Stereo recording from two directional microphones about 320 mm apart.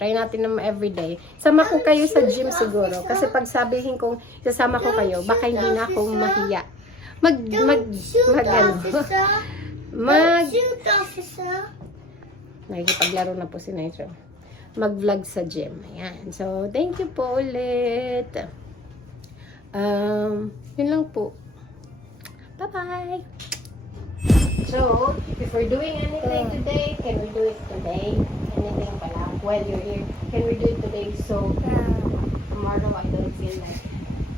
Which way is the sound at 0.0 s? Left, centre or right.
Centre.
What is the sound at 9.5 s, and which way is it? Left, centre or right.
Music, centre.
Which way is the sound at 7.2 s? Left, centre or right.
Centre.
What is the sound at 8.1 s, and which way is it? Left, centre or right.
A child's voice, centre.